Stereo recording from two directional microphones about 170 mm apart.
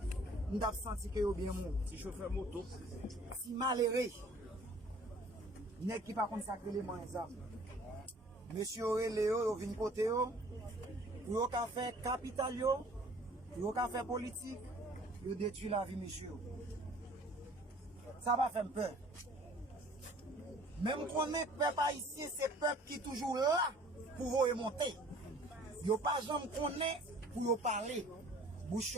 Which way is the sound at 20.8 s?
25° right (ahead or behind).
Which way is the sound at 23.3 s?
25° right (ahead or behind).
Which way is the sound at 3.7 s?
20° right (ahead or behind).